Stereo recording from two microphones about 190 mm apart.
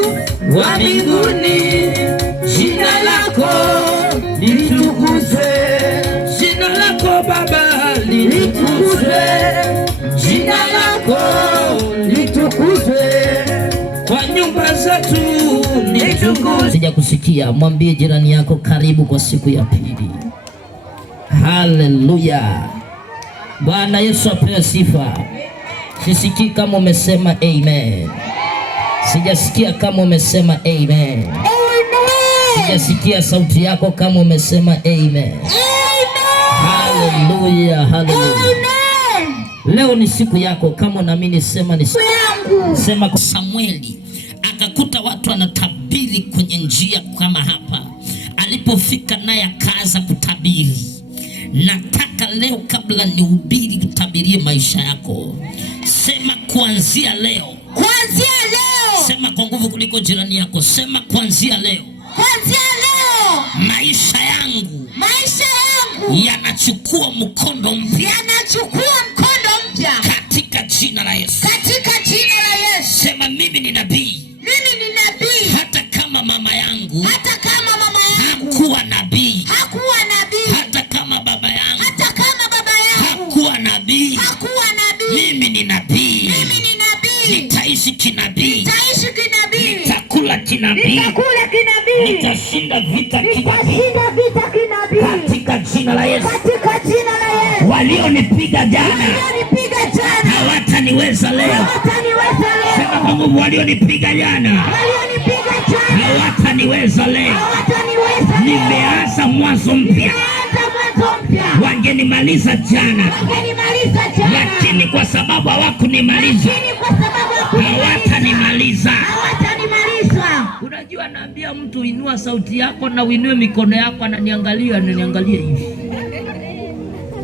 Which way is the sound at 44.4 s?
70° left (ahead or behind).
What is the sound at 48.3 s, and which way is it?
A man's voice, 70° left (ahead or behind).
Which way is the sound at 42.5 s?
50° left (ahead or behind).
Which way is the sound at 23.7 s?
65° left (ahead or behind).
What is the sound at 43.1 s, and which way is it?
A man's voice, 75° left (ahead or behind).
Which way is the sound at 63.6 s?
70° left (ahead or behind).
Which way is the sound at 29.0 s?
55° left (ahead or behind).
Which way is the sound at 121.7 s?
65° left (ahead or behind).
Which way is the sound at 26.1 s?
65° left (ahead or behind).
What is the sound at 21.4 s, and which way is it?
Speech, 65° left (ahead or behind).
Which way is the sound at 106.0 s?
60° left (ahead or behind).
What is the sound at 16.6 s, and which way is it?
Speech, 65° left (ahead or behind).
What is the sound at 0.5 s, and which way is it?
Music, 65° left (ahead or behind).